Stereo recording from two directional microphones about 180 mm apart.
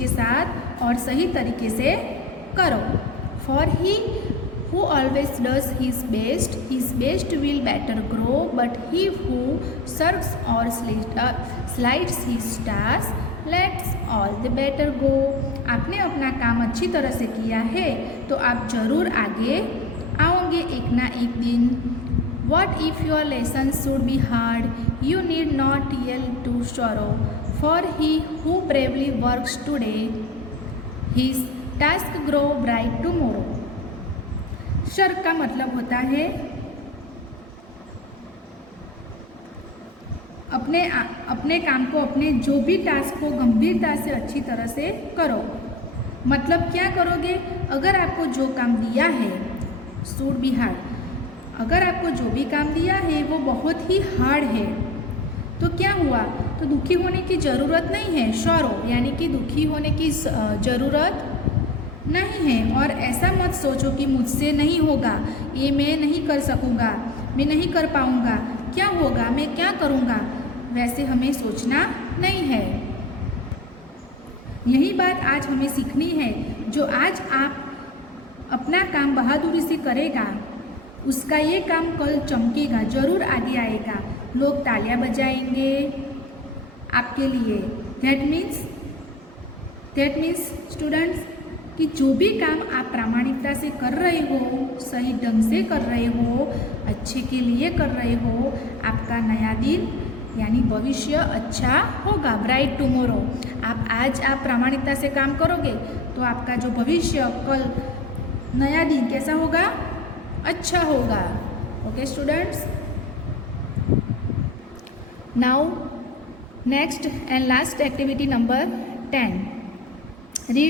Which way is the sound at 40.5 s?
55° left (ahead or behind).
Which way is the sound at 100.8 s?
60° left (ahead or behind).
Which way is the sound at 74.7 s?
55° left (ahead or behind).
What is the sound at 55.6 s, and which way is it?
A woman's voice, 55° left (ahead or behind).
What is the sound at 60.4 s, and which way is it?
A woman's voice, 50° left (ahead or behind).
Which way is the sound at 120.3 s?
45° left (ahead or behind).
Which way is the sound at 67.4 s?
60° left (ahead or behind).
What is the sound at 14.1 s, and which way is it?
A woman's voice, 60° left (ahead or behind).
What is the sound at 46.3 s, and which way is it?
A woman's voice, 55° left (ahead or behind).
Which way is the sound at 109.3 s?
65° left (ahead or behind).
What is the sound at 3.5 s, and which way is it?
A woman's voice, 60° left (ahead or behind).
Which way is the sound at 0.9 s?
60° left (ahead or behind).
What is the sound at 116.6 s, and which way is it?
A woman's voice, 50° left (ahead or behind).